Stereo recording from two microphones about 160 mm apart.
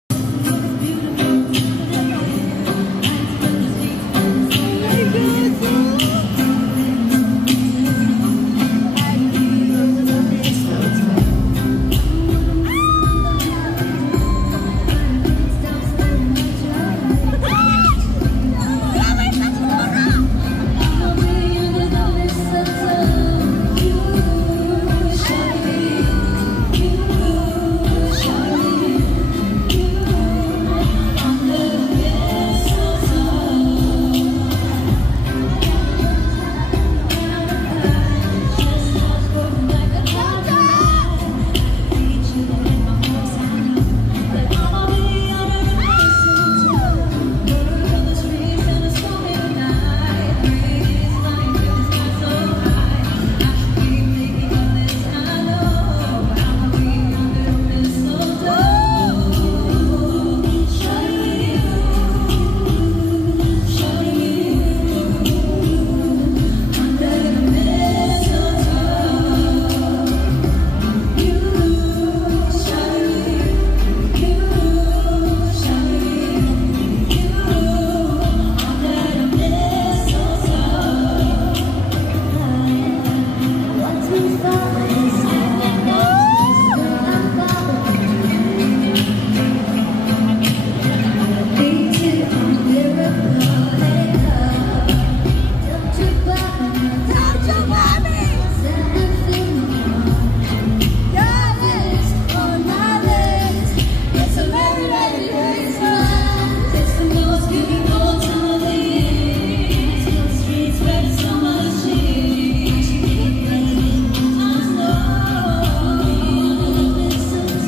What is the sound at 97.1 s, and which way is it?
Music, 65° left (ahead or behind).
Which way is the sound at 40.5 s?
65° left (ahead or behind).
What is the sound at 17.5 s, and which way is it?
Music, 45° left (ahead or behind).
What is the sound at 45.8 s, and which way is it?
Music, 65° left (ahead or behind).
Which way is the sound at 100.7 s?
55° left (ahead or behind).